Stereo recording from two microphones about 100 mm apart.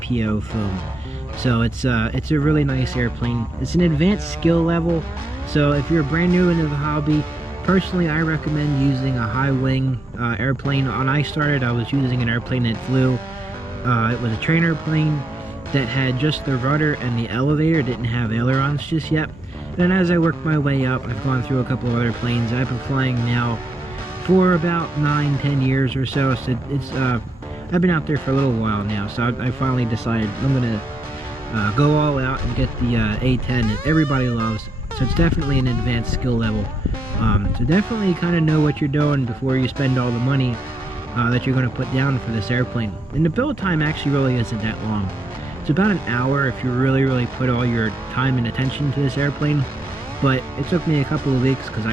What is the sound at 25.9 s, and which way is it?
Speech, 25° left (ahead or behind).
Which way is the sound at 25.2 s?
80° right.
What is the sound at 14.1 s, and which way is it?
Speech, 80° right.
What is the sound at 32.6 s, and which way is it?
Speech, 25° left (ahead or behind).